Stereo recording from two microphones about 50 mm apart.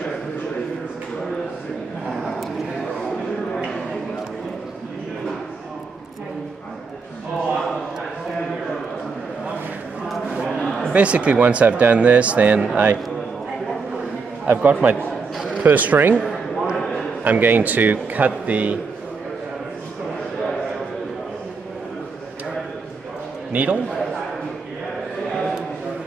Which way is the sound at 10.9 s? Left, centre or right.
Right.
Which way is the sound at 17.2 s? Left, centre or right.
Right.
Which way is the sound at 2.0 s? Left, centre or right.
Centre.